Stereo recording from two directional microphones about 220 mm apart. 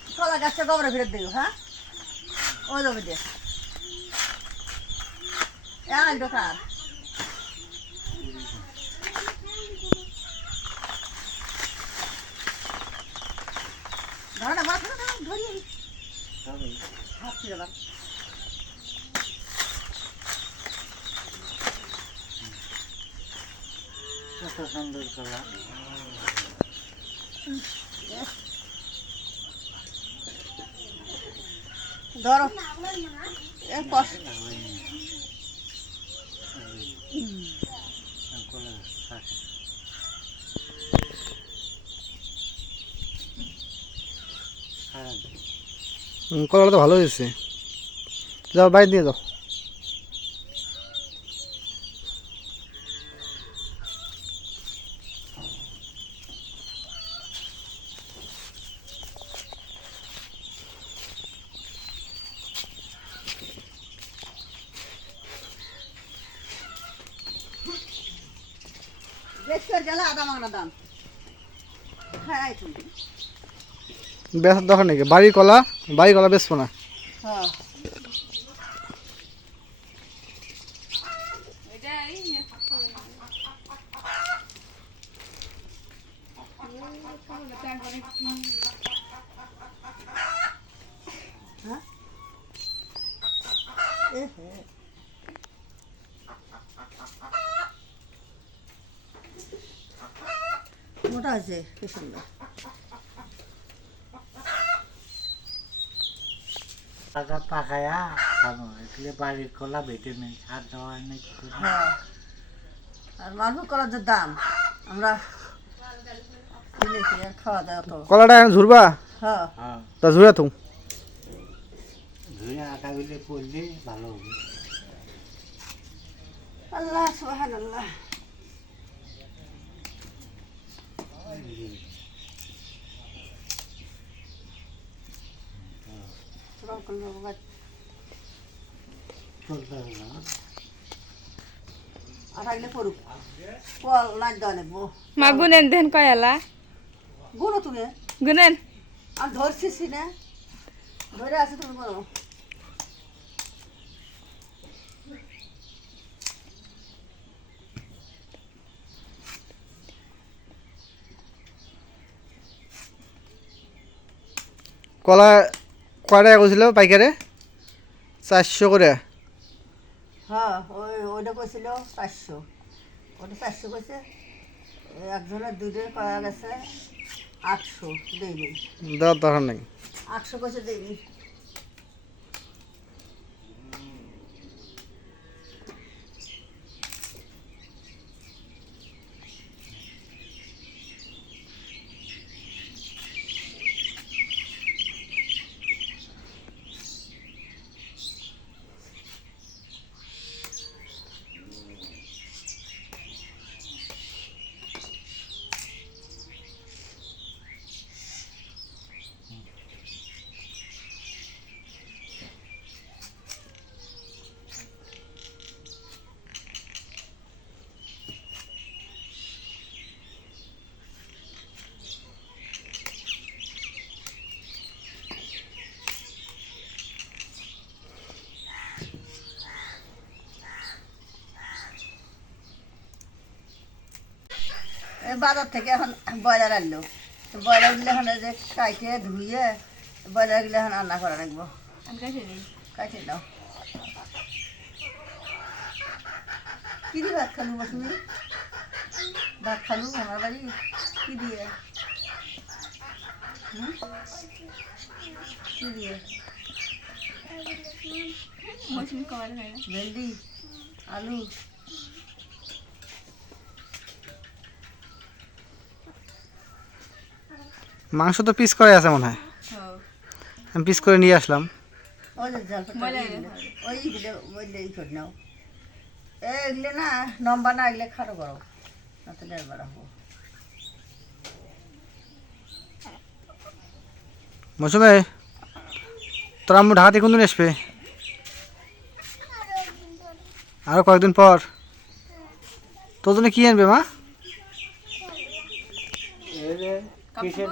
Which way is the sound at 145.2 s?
30° right (ahead or behind).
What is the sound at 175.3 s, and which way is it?
Speech, 10° right (ahead or behind).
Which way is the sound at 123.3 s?
10° left (ahead or behind).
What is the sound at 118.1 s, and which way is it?
Speech, 10° left (ahead or behind).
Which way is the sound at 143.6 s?
10° right (ahead or behind).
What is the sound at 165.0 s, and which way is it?
Speech, 5° left (ahead or behind).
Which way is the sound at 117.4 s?
5° right (ahead or behind).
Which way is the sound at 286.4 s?
Centre (ahead or behind).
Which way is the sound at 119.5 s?
5° left (ahead or behind).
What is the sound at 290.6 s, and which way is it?
Speech, centre (ahead or behind).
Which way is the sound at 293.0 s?
Centre (ahead or behind).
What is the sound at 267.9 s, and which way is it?
Speech, centre (ahead or behind).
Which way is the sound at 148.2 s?
30° right (ahead or behind).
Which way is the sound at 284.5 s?
Centre (ahead or behind).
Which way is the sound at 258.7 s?
5° right (ahead or behind).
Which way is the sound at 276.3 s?
5° right (ahead or behind).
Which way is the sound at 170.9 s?
15° right (ahead or behind).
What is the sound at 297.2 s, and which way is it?
Speech, centre (ahead or behind).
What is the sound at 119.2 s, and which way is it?
A child's voice, 10° right (ahead or behind).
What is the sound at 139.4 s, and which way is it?
Speech, centre (ahead or behind).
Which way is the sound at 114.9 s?
10° right (ahead or behind).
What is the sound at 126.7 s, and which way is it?
A child's voice, 10° right (ahead or behind).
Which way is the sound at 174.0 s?
35° right (ahead or behind).